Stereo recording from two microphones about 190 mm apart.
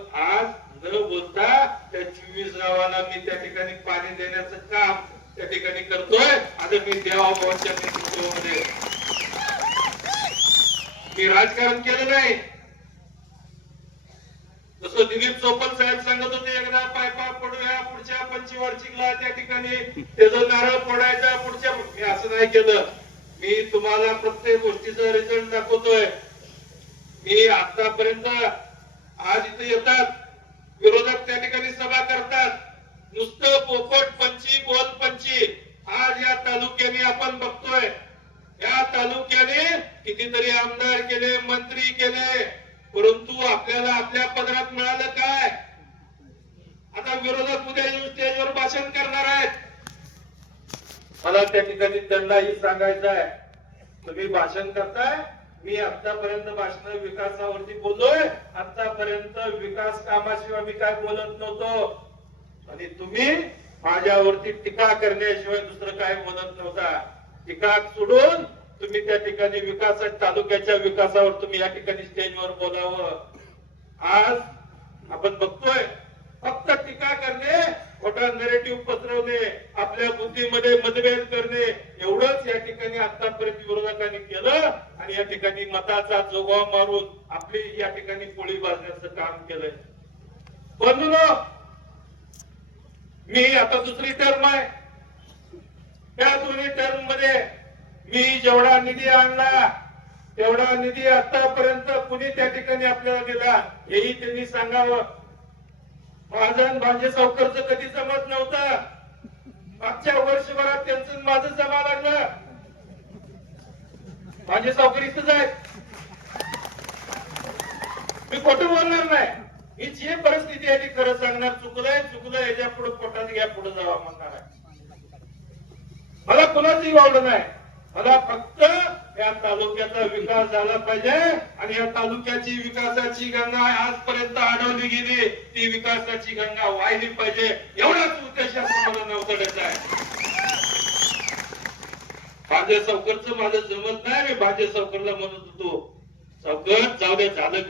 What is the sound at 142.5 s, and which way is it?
A man's voice, 65° right (ahead or behind).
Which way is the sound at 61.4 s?
55° right (ahead or behind).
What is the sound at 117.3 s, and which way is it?
Bird, 35° left (ahead or behind).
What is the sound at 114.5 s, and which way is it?
A man's voice, 45° right (ahead or behind).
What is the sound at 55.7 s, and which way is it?
A man's voice, 50° right (ahead or behind).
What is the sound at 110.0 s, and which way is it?
A man's voice, 45° right (ahead or behind).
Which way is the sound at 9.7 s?
40° left (ahead or behind).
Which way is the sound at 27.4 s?
65° right (ahead or behind).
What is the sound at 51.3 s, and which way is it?
A man's voice, 50° right (ahead or behind).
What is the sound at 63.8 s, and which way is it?
A man's voice, 50° right (ahead or behind).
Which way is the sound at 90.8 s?
50° right (ahead or behind).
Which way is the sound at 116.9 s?
35° left (ahead or behind).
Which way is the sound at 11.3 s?
65° right (ahead or behind).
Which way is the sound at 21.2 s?
65° right (ahead or behind).